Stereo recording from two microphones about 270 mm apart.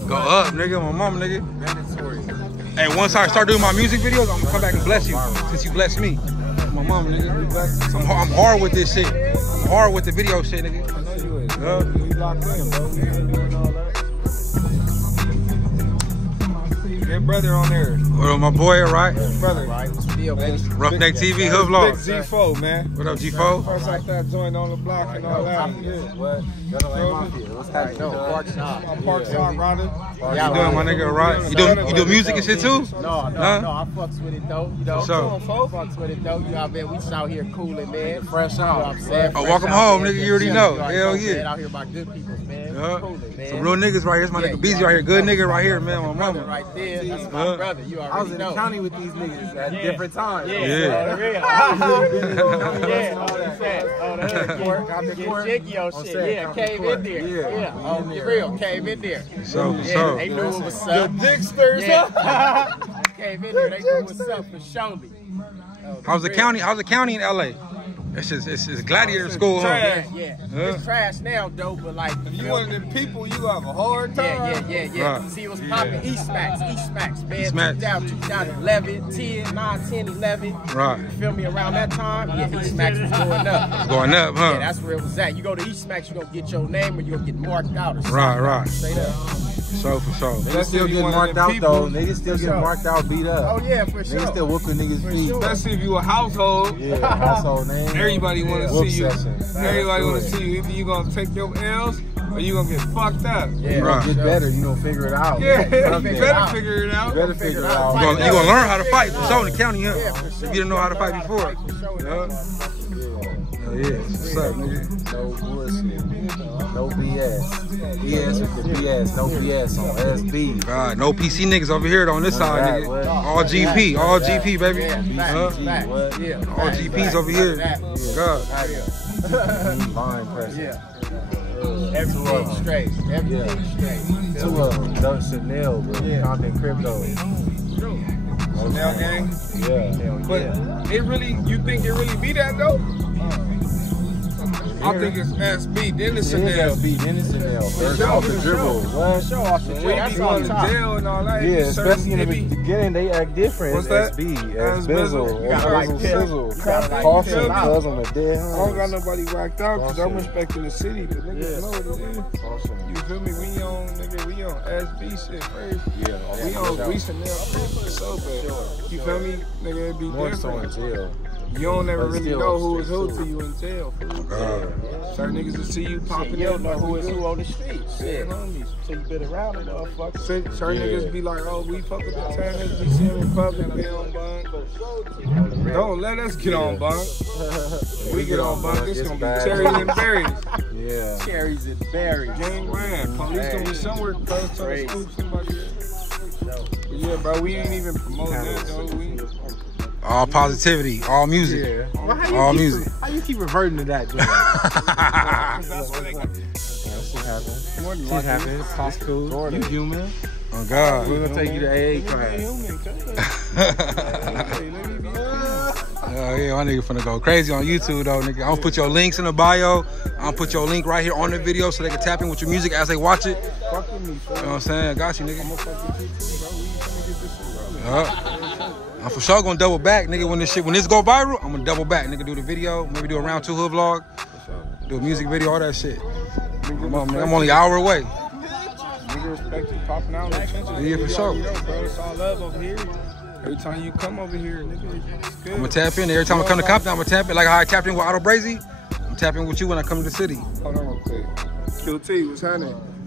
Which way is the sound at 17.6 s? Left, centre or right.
Centre.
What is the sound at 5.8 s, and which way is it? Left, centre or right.
Speech, centre.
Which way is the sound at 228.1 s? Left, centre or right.
Centre.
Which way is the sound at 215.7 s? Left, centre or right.
Centre.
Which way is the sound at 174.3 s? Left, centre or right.
Centre.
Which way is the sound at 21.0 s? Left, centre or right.
Centre.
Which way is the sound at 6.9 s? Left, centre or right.
Right.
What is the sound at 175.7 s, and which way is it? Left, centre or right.
Speech, centre.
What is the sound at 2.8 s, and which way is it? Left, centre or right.
Music, centre.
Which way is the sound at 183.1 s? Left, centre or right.
Centre.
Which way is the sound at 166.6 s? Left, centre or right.
Centre.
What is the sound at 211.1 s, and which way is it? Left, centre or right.
Speech, left.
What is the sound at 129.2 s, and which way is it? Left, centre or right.
Speech, centre.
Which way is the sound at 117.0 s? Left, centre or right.
Centre.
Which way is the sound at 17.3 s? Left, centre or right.
Centre.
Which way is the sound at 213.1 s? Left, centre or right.
Centre.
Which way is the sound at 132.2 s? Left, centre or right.
Centre.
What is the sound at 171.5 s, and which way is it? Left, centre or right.
Speech, centre.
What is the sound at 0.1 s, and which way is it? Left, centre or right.
Music, centre.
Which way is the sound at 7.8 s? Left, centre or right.
Centre.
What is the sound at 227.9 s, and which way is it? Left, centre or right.
Speech, centre.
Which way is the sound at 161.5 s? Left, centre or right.
Centre.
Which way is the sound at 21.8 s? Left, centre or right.
Left.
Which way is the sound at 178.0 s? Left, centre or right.
Centre.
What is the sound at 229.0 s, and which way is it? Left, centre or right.
Speech, centre.